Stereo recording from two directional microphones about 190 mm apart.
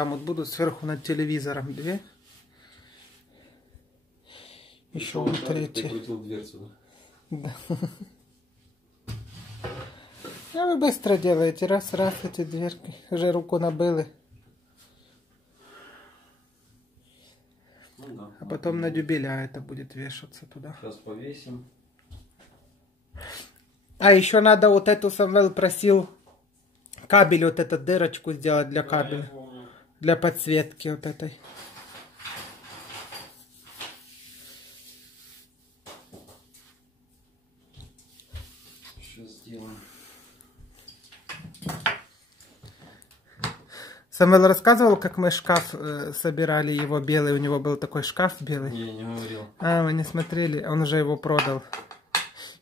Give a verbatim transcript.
Там вот будут сверху над телевизором две. Еще вот третья. Ты крутил дверцу, да? Да. А вы быстро делаете. Раз, раз эти дверки. Уже руку набили. Ну, да. А потом на дюбеля это будет вешаться туда. Сейчас повесим. А еще надо вот эту, Самвел просил кабель, вот эту дырочку сделать для кабеля. Да, для подсветки вот этой. Сейчас сделаем. Самвел рассказывал, как мы шкаф э, собирали его белый. У него был такой шкаф белый. Не, не говорил. А, мы не смотрели. Он уже его продал.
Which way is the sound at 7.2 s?
25° left (ahead or behind).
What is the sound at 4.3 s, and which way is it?
Speech, 30° left (ahead or behind).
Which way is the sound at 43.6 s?
20° left (ahead or behind).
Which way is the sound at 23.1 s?
20° left (ahead or behind).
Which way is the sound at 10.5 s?
20° left (ahead or behind).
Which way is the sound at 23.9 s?
35° left (ahead or behind).